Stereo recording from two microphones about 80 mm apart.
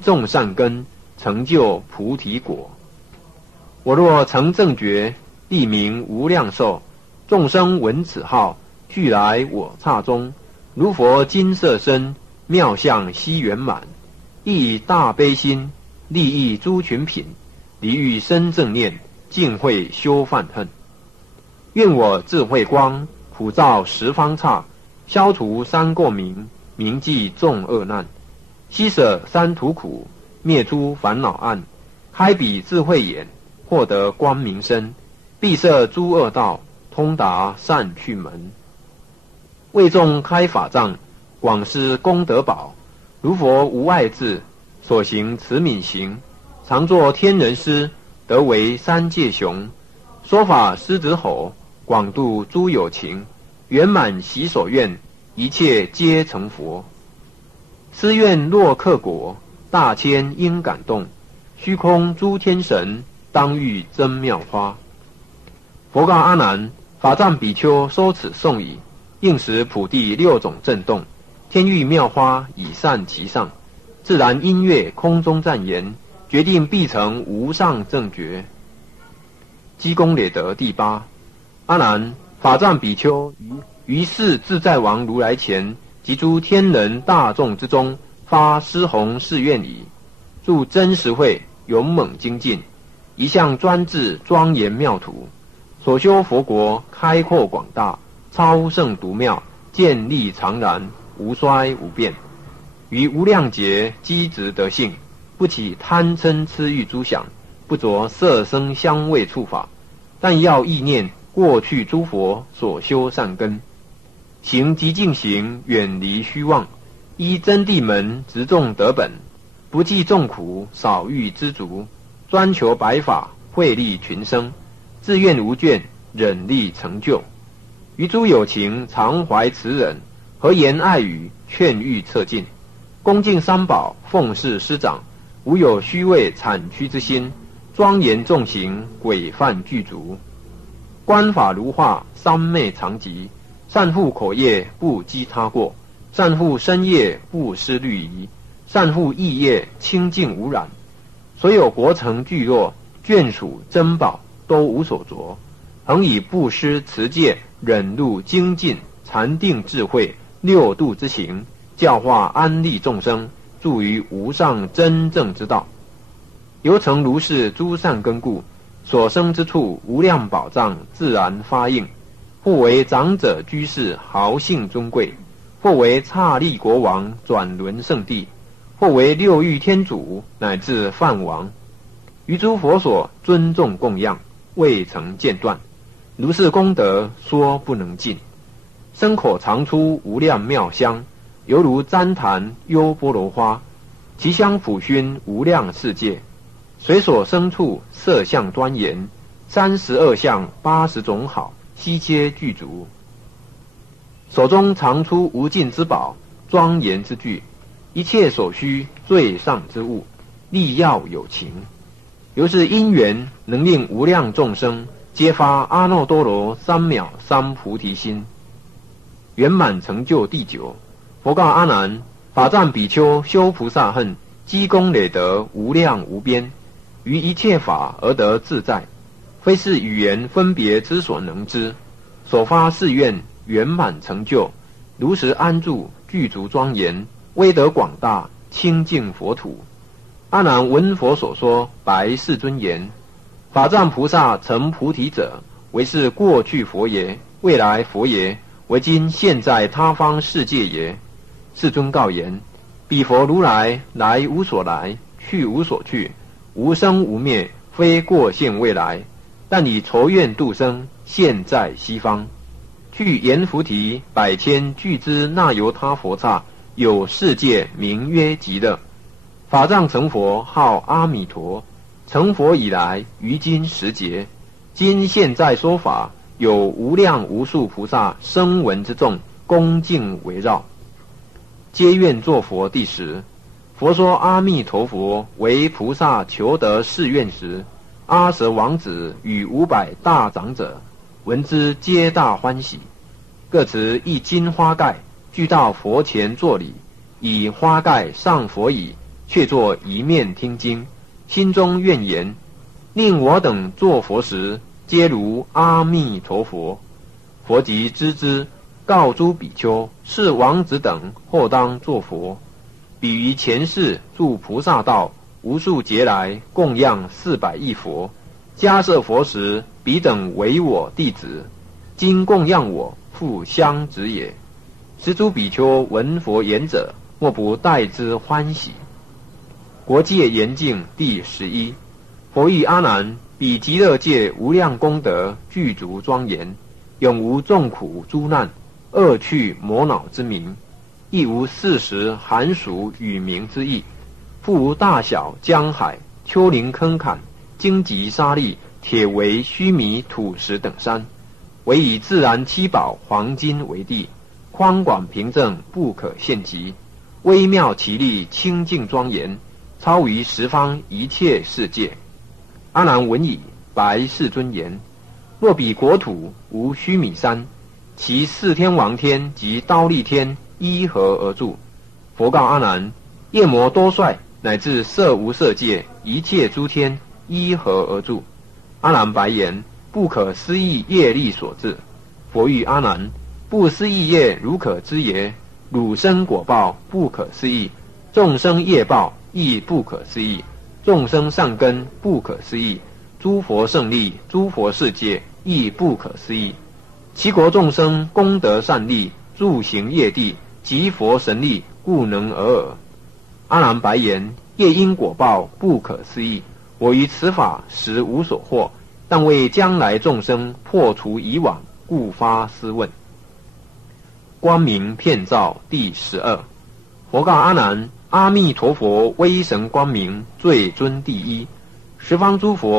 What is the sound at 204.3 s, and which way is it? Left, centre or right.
Speech, left.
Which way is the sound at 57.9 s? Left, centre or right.
Left.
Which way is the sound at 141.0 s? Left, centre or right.
Left.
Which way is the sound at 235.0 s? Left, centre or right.
Left.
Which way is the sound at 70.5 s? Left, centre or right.
Left.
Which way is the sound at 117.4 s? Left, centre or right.
Left.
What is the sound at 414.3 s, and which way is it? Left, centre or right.
A man's voice, left.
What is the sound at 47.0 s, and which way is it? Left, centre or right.
A man's voice, left.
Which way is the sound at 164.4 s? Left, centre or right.
Left.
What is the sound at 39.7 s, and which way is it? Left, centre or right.
A man's voice, left.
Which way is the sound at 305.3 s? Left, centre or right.
Left.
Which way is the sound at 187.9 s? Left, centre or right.
Left.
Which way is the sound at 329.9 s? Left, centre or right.
Left.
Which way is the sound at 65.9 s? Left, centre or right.
Left.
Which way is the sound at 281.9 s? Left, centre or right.
Left.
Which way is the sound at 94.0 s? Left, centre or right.
Left.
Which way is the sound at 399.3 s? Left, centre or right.
Left.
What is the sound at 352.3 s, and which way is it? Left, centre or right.
A man's voice, left.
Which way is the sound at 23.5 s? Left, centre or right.
Left.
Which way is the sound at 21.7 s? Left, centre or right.
Left.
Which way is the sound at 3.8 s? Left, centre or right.
Left.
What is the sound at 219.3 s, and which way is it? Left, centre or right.
Speech, left.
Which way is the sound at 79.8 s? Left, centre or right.
Left.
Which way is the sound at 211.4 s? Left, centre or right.
Left.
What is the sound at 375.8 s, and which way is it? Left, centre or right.
Speech, left.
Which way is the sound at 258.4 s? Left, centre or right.
Left.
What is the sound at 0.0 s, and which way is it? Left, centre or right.
Speech, left.